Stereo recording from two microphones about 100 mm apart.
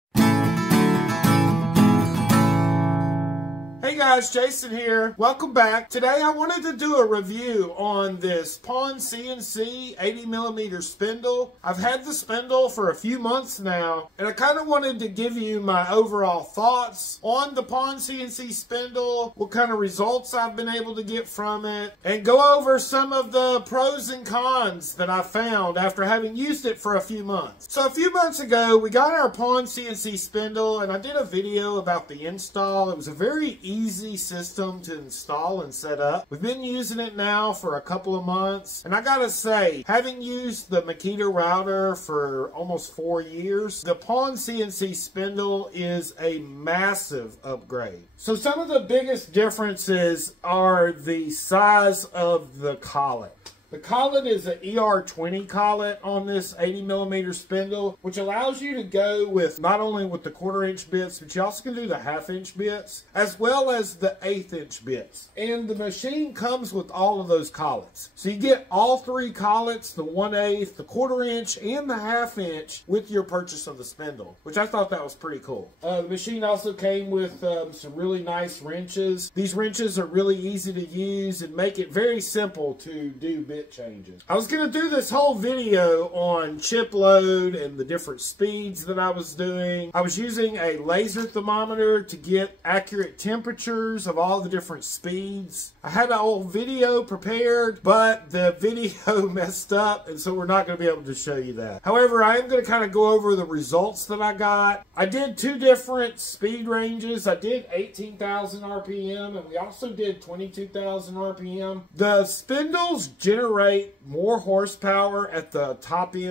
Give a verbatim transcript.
Hey guys, Jason here. Welcome back. Today I wanted to do a review on this Pon C N C eighty millimeter spindle. I've had the spindle for a few months now, and I kind of wanted to give you my overall thoughts on the Pon C N C spindle, what kind of results I've been able to get from it, and go over some of the pros and cons that I found after having used it for a few months. So a few months ago, we got our Pon C N C spindle, and I did a video about the install. It was a very easy Easy system to install and set up. We've been using it now for a couple of months, and I gotta say, having used the Makita router for almost four years, the Pon C N C spindle is a massive upgrade. So some of the biggest differences are the size of the collet. The collet is an E R twenty collet on this eighty millimeter spindle, which allows you to go with not only with the quarter inch bits, but you also can do the half inch bits, as well as the eighth inch bits. And the machine comes with all of those collets. So you get all three collets, the one eighth, the quarter inch, and the half inch with your purchase of the spindle, which I thought that was pretty cool. Uh, the machine also came with um, some really nice wrenches. These wrenches are really easy to use and make it very simple to do bits changes. I was going to do this whole video on chip load and the different speeds that I was doing. I was using a laser thermometer to get accurate temperatures of all the different speeds. I had a whole video prepared, but the video messed up, and so we're not going to be able to show you that. However, I am going to kind of go over the results that I got. I did two different speed ranges. I did eighteen thousand R P M, and we also did twenty-two thousand R P M. The spindles generate more horsepower at the top end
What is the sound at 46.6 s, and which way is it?
Speech, 30° left (ahead or behind).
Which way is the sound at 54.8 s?
25° left (ahead or behind).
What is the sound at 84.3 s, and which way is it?
Speech, 20° left (ahead or behind).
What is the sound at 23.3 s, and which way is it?
Speech, 35° left (ahead or behind).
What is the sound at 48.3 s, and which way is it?
Speech, 20° left (ahead or behind).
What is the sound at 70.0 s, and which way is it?
Speech, 30° left (ahead or behind).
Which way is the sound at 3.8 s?
30° left (ahead or behind).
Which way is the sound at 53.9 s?
10° left (ahead or behind).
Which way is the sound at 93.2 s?
25° left (ahead or behind).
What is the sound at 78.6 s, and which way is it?
Speech, 30° left (ahead or behind).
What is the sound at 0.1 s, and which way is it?
Music, centre (ahead or behind).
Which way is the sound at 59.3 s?
30° left (ahead or behind).